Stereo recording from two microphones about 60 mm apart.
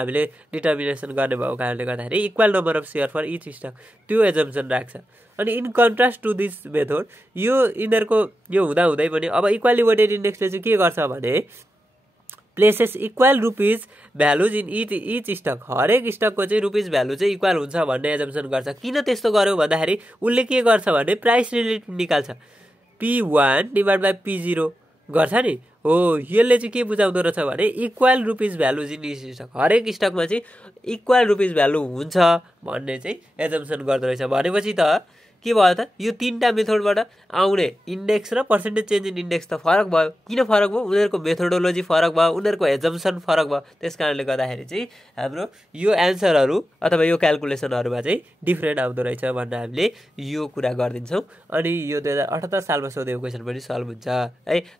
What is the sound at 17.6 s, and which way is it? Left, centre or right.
Speech, centre.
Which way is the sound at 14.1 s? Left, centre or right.
Right.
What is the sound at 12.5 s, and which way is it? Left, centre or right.
Speech, right.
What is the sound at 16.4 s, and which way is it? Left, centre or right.
Speech, centre.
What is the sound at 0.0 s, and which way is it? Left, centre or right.
Speech, right.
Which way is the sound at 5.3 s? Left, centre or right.
Right.